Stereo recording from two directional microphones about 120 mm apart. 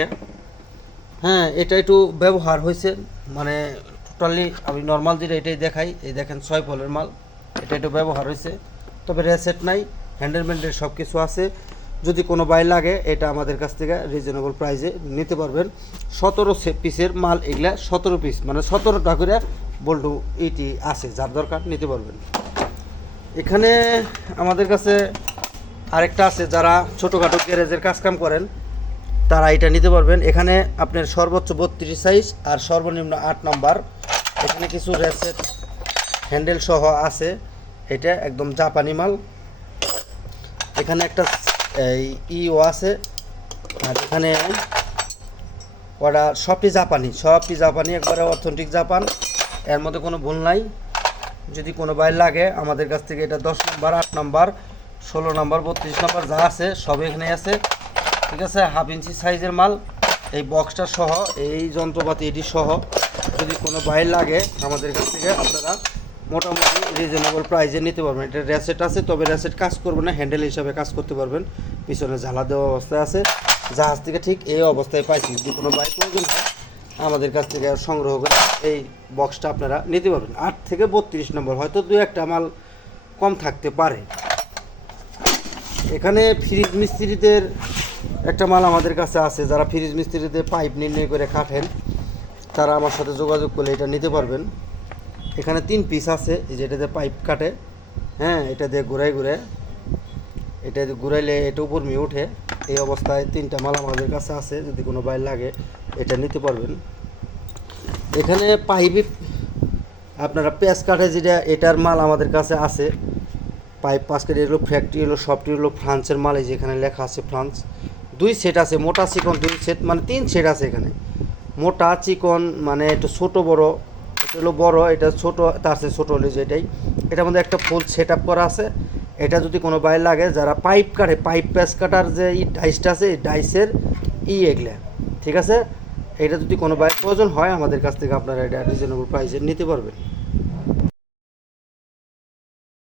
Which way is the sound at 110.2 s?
15° right (ahead or behind).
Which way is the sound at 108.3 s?
40° left (ahead or behind).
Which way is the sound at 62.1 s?
Centre (ahead or behind).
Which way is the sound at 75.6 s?
45° left (ahead or behind).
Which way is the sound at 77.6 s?
30° left (ahead or behind).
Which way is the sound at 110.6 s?
30° right (ahead or behind).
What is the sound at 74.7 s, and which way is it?
Speech, 70° left (ahead or behind).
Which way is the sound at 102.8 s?
30° left (ahead or behind).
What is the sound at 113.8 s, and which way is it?
Speech, 25° right (ahead or behind).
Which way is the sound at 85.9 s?
25° left (ahead or behind).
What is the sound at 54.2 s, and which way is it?
Speech, centre (ahead or behind).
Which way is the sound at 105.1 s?
10° left (ahead or behind).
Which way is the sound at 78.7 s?
5° left (ahead or behind).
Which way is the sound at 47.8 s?
25° left (ahead or behind).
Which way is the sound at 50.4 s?
15° right (ahead or behind).